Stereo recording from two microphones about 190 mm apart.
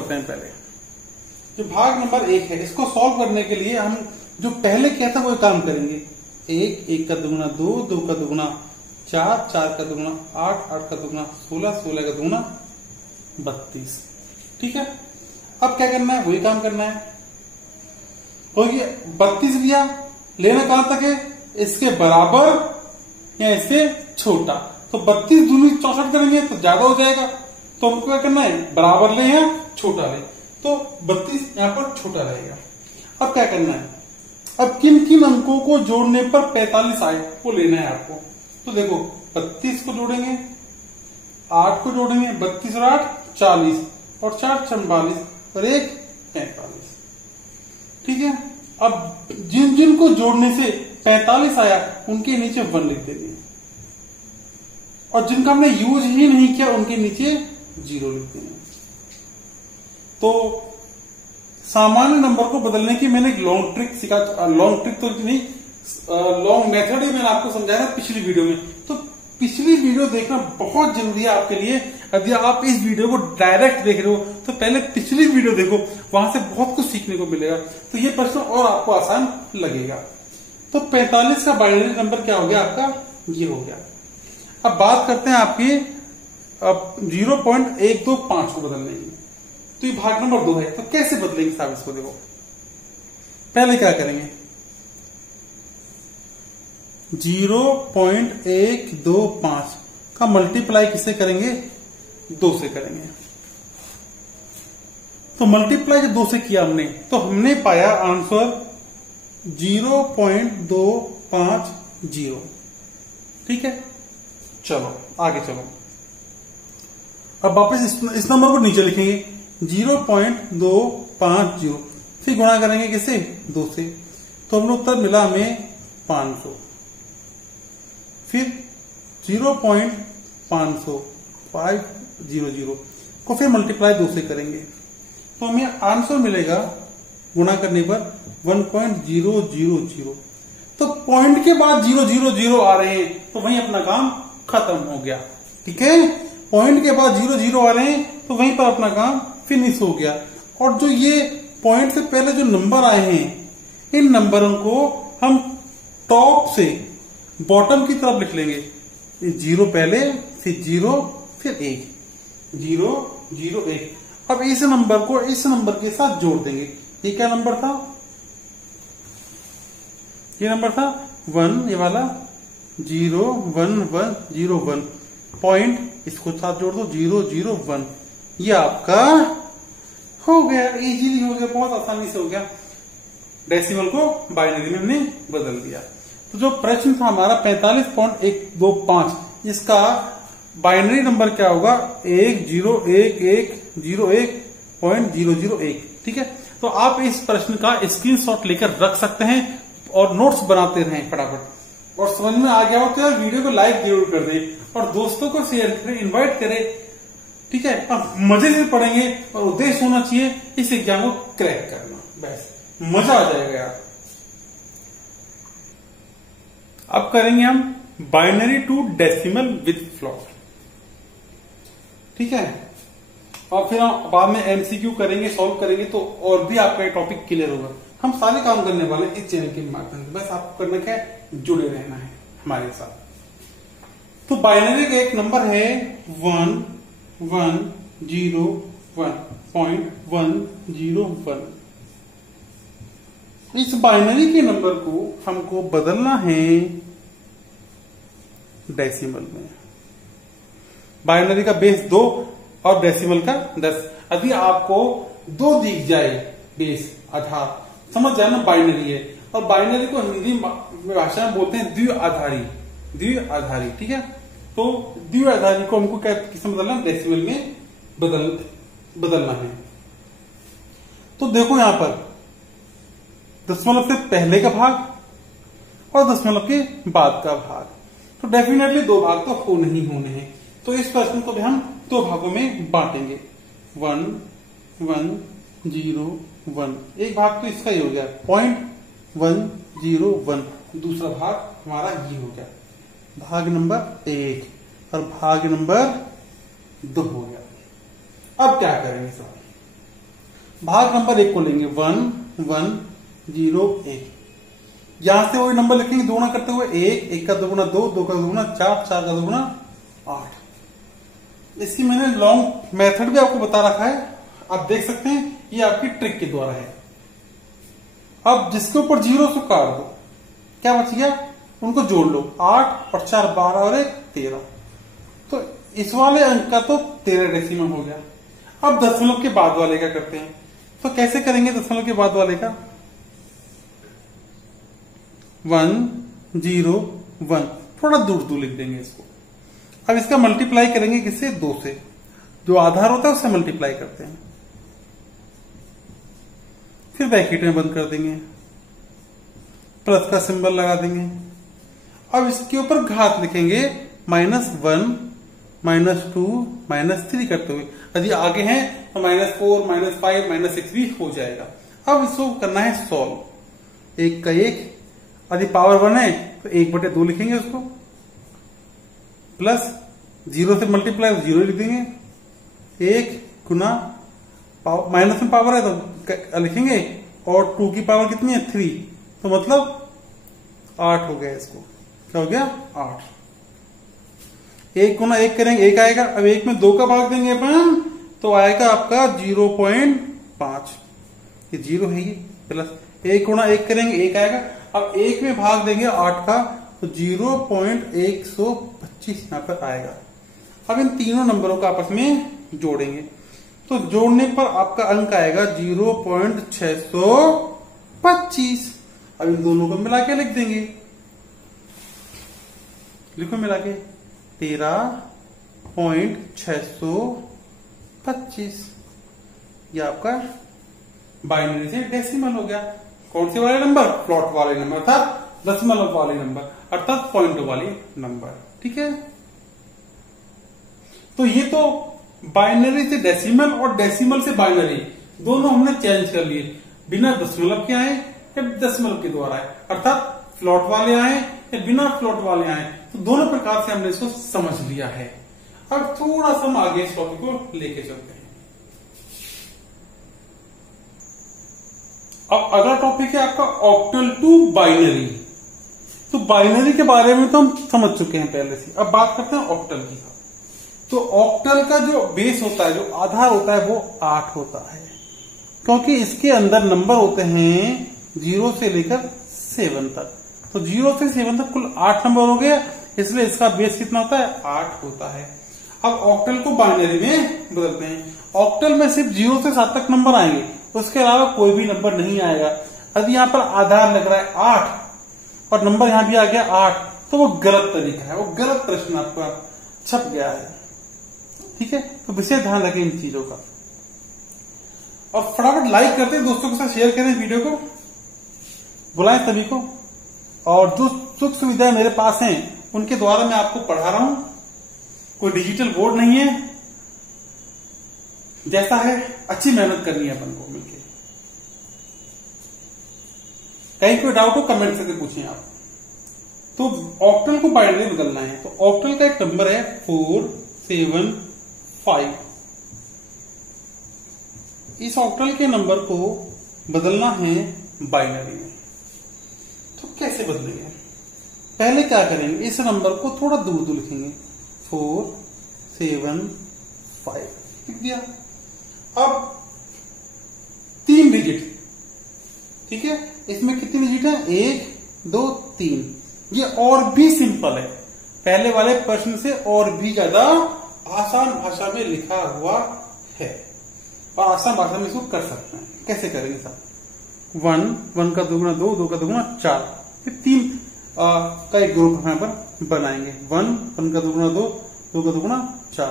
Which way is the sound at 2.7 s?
25° right (ahead or behind).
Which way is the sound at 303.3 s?
20° right (ahead or behind).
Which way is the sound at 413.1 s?
5° right (ahead or behind).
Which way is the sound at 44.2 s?
25° right (ahead or behind).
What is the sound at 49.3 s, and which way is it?
Speech, 30° right (ahead or behind).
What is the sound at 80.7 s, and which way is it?
Speech, 25° right (ahead or behind).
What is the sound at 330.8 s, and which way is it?
Speech, centre (ahead or behind).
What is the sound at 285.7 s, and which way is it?
A man's voice, 25° right (ahead or behind).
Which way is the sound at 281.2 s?
20° right (ahead or behind).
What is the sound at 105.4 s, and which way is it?
Speech, 35° left (ahead or behind).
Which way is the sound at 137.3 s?
30° left (ahead or behind).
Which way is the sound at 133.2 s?
25° left (ahead or behind).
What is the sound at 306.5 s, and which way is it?
A man's voice, 15° right (ahead or behind).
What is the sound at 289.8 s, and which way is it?
A man's voice, 20° right (ahead or behind).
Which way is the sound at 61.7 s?
20° right (ahead or behind).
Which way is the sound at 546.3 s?
15° right (ahead or behind).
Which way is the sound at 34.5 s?
20° right (ahead or behind).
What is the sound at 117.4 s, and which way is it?
Speech, 20° left (ahead or behind).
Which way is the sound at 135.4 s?
10° right (ahead or behind).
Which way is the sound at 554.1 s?
25° right (ahead or behind).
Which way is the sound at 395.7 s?
15° left (ahead or behind).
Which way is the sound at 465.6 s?
20° right (ahead or behind).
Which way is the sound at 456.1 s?
10° right (ahead or behind).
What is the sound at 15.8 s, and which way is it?
Speech, 25° right (ahead or behind).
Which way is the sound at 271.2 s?
15° right (ahead or behind).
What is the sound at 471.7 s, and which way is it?
Speech, 10° right (ahead or behind).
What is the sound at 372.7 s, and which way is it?
A man's voice, 15° left (ahead or behind).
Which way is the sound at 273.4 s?
15° right (ahead or behind).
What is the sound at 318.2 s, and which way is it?
A man's voice, 15° right (ahead or behind).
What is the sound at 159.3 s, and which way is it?
A man's voice, 15° left (ahead or behind).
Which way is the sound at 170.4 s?
10° right (ahead or behind).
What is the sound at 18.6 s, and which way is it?
Speech, 30° right (ahead or behind).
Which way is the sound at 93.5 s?
15° left (ahead or behind).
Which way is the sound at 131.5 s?
20° left (ahead or behind).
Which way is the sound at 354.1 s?
5° left (ahead or behind).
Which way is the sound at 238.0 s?
35° right (ahead or behind).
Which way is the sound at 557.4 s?
10° right (ahead or behind).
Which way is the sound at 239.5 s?
35° right (ahead or behind).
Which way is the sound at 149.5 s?
20° left (ahead or behind).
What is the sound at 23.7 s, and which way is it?
Speech, 25° right (ahead or behind).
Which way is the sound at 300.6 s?
20° right (ahead or behind).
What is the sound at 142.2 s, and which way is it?
Speech, centre (ahead or behind).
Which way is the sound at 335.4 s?
5° left (ahead or behind).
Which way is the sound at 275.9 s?
15° right (ahead or behind).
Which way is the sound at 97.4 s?
25° left (ahead or behind).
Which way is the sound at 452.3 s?
10° right (ahead or behind).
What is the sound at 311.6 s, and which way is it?
A man's voice, 15° right (ahead or behind).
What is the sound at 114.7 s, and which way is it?
Speech, centre (ahead or behind).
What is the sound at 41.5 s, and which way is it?
Speech, 25° right (ahead or behind).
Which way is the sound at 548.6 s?
10° right (ahead or behind).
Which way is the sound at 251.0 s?
5° left (ahead or behind).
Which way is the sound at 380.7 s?
15° left (ahead or behind).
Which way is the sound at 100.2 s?
25° left (ahead or behind).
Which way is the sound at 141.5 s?
30° left (ahead or behind).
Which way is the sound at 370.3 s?
10° left (ahead or behind).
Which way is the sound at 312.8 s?
Centre (ahead or behind).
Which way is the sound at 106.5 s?
10° left (ahead or behind).